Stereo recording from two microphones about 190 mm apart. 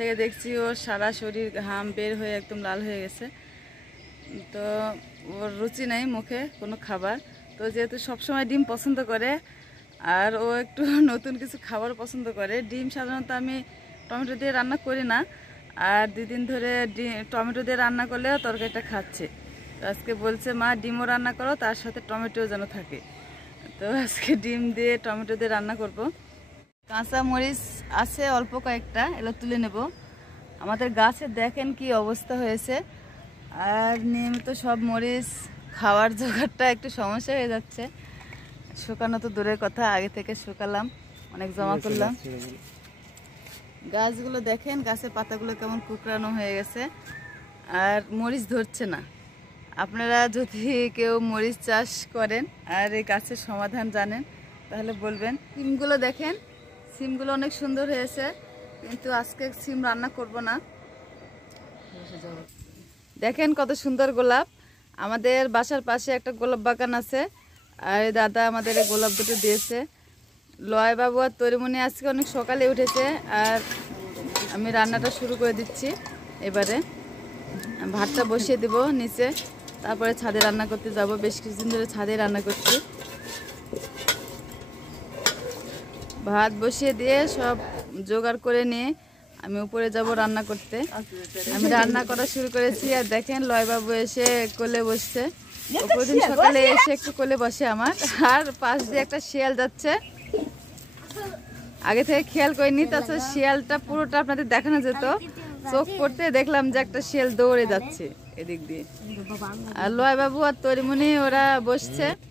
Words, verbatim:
দেখছি ওর সারা শরীর ঘাম বের হয়ে একদম লাল হয়ে গেছে, তো ওর রুচি নাই মুখে কোনো খাবার। তো যেহেতু সবসময় ডিম পছন্দ করে আর ও একটু নতুন কিছু খাবার পছন্দ করে, ডিম সাধারণত আমি টমেটো দিয়ে রান্না করি না, আর দুই দিন ধরে টমেটো দিয়ে রান্না করলেও তরকারিটা খাচ্ছে। তো আজকে বলছে মা ডিমও রান্না করো, তার সাথে টমেটোও যেন থাকে। তো আজকে ডিম দিয়ে টমেটো দিয়ে রান্না করব। কাঁচা মরিচ আছে অল্প কয়েকটা, এগুলো তুলে নেব। আমাদের গাছে দেখেন কি অবস্থা হয়েছে, আর নিয়মিত সব মরিচ খাওয়ার জোগাড়টা একটু সমস্যা হয়ে যাচ্ছে। শুকানো তো দূরের কথা, আগে থেকে শুকালাম, অনেক জমা করলাম। গাছগুলো দেখেন, গাছের পাতাগুলো কেমন কুকড়ানো হয়ে গেছে, আর মরিচ ধরছে না। আপনারা যদি কেউ মরিচ চাষ করেন আর এই গাছের সমাধান জানেন তাহলে বলবেন। সিমগুলো দেখেন, সিমগুলো অনেক সুন্দর হয়েছে, কিন্তু আজকে সিম রান্না করব না। দেখেন কত সুন্দর গোলাপ। আমাদের বাসার পাশে একটা গোলাপ বাগান আছে, আর দাদা আমাদের গোলাপ দুটো দিয়েছে। লয় বাবু আর তরিমণি আজকে অনেক সকালে উঠেছে, আর আমি রান্নাটা শুরু করে দিচ্ছি। এবারে ভাতটা বসিয়ে দিব নিচে, তারপরে ছাদে রান্না করতে যাব। বেশ কিছুদিন ধরে ছাদে রান্না করছি। ভাত বসিয়ে দিয়ে সব জোগাড় করে নিয়ে আমি উপরে যাব রান্না করতে। আমি রান্না করা শুরু করেছি, আর দেখেন লয়বাবু এসে কোলে বসছে। প্রতিদিন সকালে এসে একটু কোলে বসে আমার, আর পাশ দিয়ে একটা শিয়াল যাচ্ছে। আগে থেকে খেয়াল করিনি, তাছাড়া শিয়ালটা পুরোটা আপনাদের দেখানো যেত। চোখ পড়তে দেখলাম যে একটা শিয়াল দৌড়ে যাচ্ছে এদিক দিয়ে। আর লয়বাবু আর তরিমণি ওরা বসছে।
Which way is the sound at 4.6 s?
Centre (ahead or behind).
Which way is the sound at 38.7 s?
15° left (ahead or behind).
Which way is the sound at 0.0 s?
Centre (ahead or behind).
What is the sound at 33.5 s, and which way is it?
Speech, 15° right (ahead or behind).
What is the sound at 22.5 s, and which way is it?
Speech, 5° left (ahead or behind).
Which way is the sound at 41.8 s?
15° right (ahead or behind).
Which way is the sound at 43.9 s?
25° right (ahead or behind).